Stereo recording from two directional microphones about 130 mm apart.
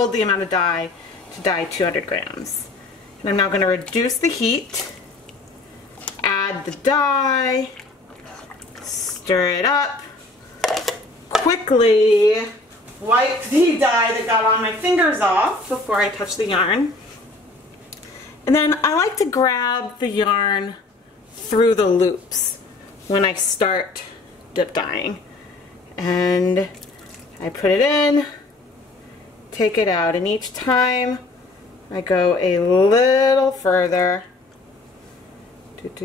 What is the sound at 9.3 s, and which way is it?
Speech, 30° left (ahead or behind).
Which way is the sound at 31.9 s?
30° left (ahead or behind).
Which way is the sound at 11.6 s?
55° left (ahead or behind).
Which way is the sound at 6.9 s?
30° left (ahead or behind).